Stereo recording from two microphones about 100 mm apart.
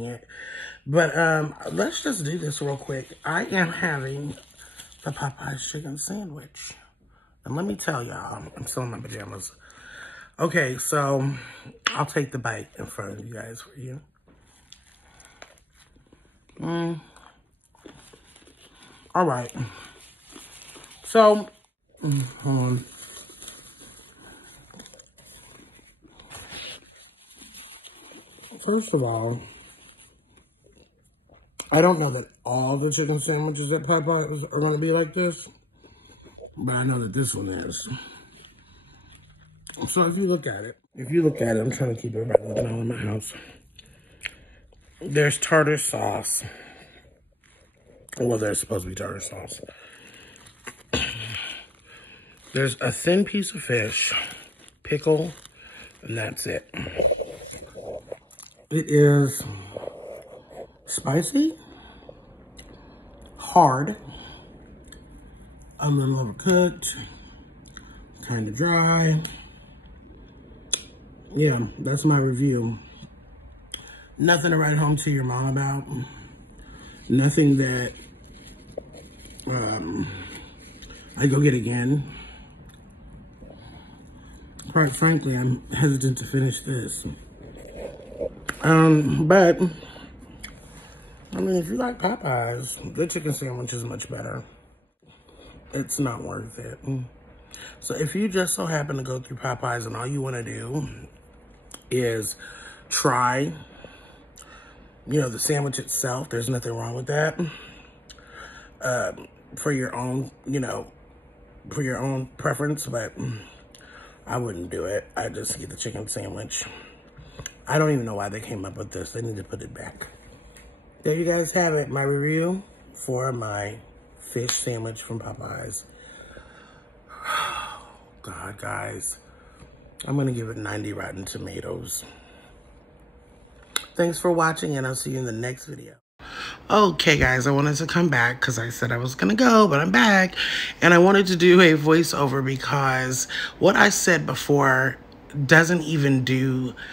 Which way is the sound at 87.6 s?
20° left (ahead or behind).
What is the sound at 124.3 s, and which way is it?
Speech, 20° left (ahead or behind).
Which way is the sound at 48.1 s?
20° left (ahead or behind).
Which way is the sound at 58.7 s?
65° left (ahead or behind).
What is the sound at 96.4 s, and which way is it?
Speech, 20° left (ahead or behind).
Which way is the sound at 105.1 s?
20° left (ahead or behind).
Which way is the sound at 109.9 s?
20° left (ahead or behind).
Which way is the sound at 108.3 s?
20° left (ahead or behind).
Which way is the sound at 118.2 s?
20° left (ahead or behind).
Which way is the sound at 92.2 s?
65° left (ahead or behind).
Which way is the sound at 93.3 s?
20° left (ahead or behind).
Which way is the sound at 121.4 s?
20° left (ahead or behind).